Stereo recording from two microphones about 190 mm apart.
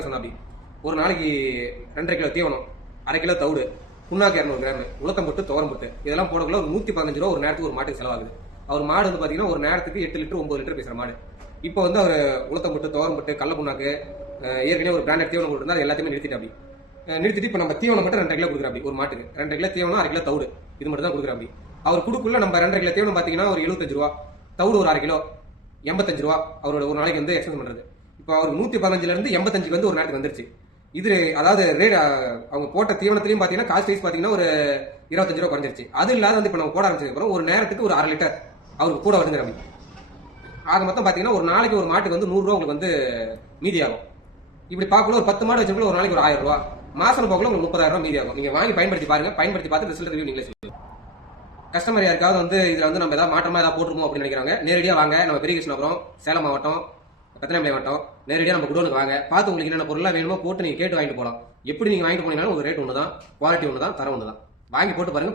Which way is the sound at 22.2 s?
25° left (ahead or behind).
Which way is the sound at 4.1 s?
20° left (ahead or behind).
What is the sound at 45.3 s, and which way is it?
A man's voice, 20° left (ahead or behind).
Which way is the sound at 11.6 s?
20° left (ahead or behind).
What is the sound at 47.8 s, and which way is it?
A man's voice, 25° left (ahead or behind).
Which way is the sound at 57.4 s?
20° left (ahead or behind).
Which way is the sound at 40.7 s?
20° left (ahead or behind).